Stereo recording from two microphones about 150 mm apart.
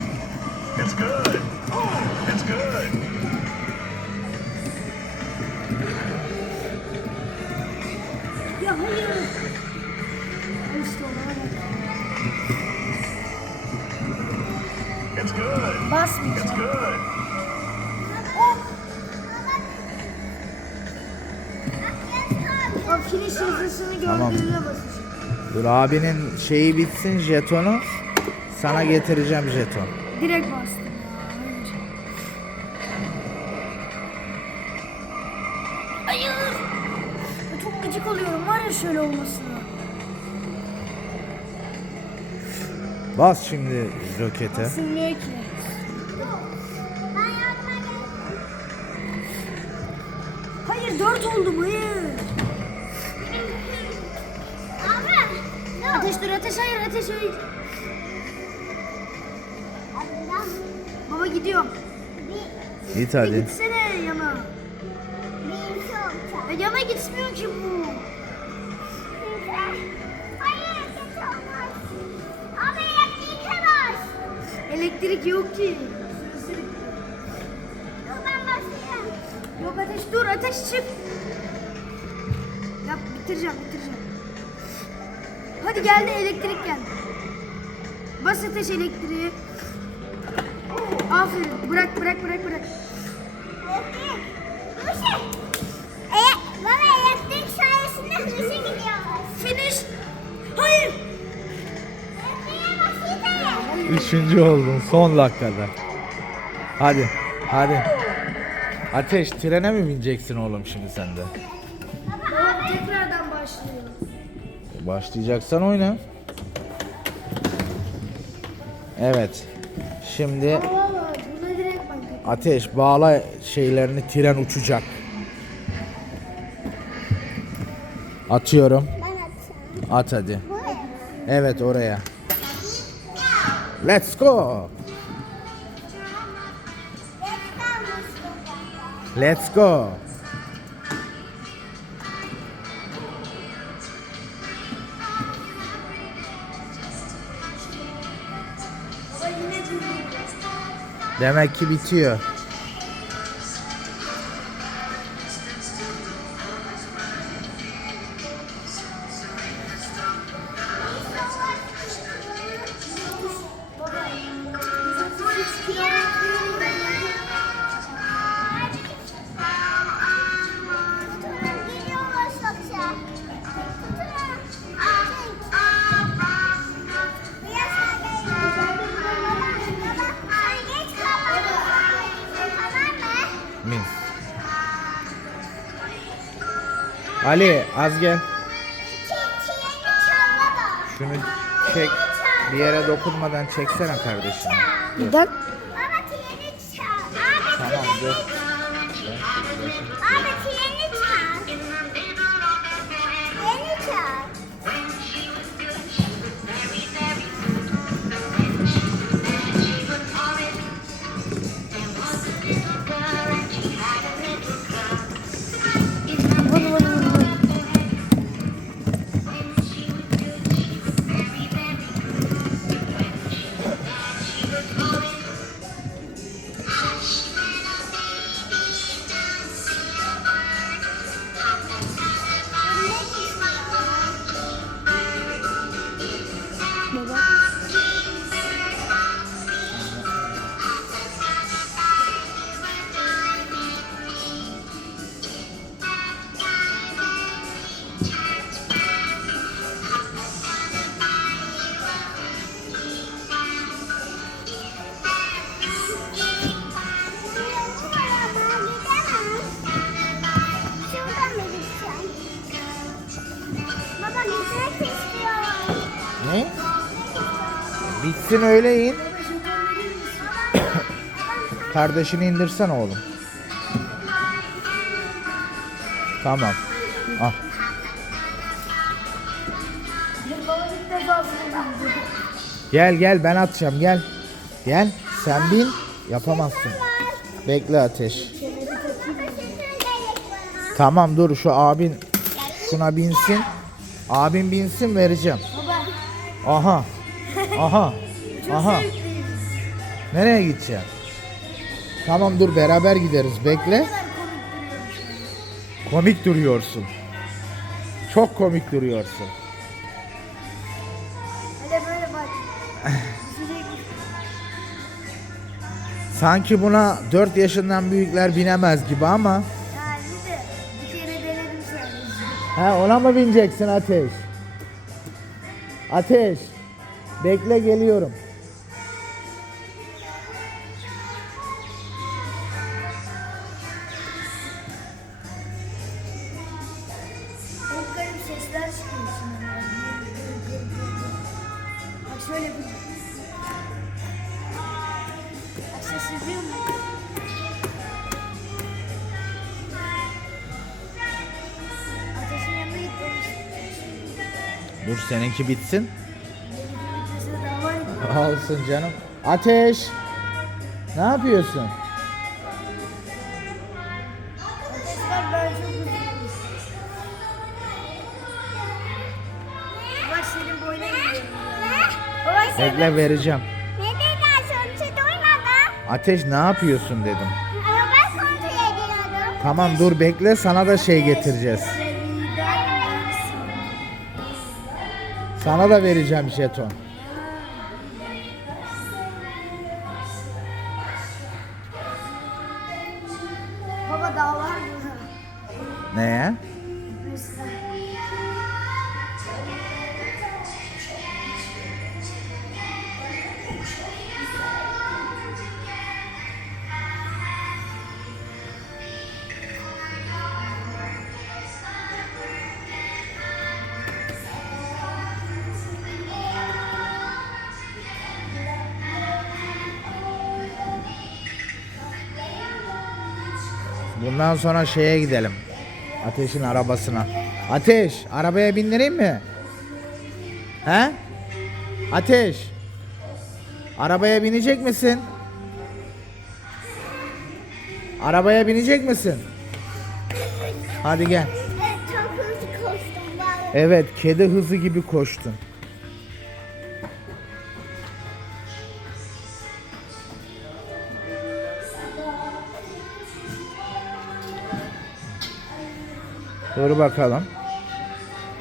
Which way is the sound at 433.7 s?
15° left (ahead or behind).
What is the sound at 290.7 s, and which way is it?
A child's voice, 5° right (ahead or behind).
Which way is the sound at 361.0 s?
25° right (ahead or behind).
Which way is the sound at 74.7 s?
Centre (ahead or behind).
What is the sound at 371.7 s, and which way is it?
Music, 30° right (ahead or behind).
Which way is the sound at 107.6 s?
5° left (ahead or behind).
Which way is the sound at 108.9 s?
10° right (ahead or behind).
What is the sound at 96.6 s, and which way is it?
Music, 40° right (ahead or behind).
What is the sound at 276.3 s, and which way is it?
Speech, 5° right (ahead or behind).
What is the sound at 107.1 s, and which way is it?
Music, 10° left (ahead or behind).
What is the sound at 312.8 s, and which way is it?
Music, 5° left (ahead or behind).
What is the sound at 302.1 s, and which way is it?
A man's voice, 25° right (ahead or behind).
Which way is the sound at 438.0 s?
10° left (ahead or behind).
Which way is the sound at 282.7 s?
10° right (ahead or behind).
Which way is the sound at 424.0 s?
10° left (ahead or behind).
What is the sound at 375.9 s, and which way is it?
Speech, 15° right (ahead or behind).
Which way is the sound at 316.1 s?
15° left (ahead or behind).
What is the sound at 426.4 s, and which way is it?
A man's voice, 5° left (ahead or behind).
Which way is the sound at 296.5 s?
15° right (ahead or behind).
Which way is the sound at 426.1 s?
10° right (ahead or behind).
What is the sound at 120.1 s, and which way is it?
Speech, 15° left (ahead or behind).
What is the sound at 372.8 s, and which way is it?
Speech, 10° right (ahead or behind).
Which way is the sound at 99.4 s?
Centre (ahead or behind).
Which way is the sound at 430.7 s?
Centre (ahead or behind).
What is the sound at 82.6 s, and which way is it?
Music, centre (ahead or behind).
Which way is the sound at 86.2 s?
Centre (ahead or behind).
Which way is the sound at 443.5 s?
10° right (ahead or behind).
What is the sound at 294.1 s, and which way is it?
Speech, 15° right (ahead or behind).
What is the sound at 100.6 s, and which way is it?
Music, 10° left (ahead or behind).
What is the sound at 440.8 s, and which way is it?
Speech, 10° left (ahead or behind).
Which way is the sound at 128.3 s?
30° left (ahead or behind).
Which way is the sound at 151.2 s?
15° right (ahead or behind).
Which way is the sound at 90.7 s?
5° right (ahead or behind).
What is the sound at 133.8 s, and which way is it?
Speech, 15° left (ahead or behind).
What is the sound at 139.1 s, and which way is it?
Speech, 10° left (ahead or behind).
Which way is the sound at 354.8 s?
Centre (ahead or behind).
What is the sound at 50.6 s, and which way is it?
Speech, 10° left (ahead or behind).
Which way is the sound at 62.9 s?
20° right (ahead or behind).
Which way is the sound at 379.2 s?
20° right (ahead or behind).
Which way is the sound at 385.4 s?
25° right (ahead or behind).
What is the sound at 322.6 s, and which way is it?
Speech, 10° right (ahead or behind).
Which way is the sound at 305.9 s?
15° right (ahead or behind).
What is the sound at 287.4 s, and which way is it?
Speech, 30° right (ahead or behind).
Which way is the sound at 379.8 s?
20° right (ahead or behind).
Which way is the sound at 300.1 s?
15° right (ahead or behind).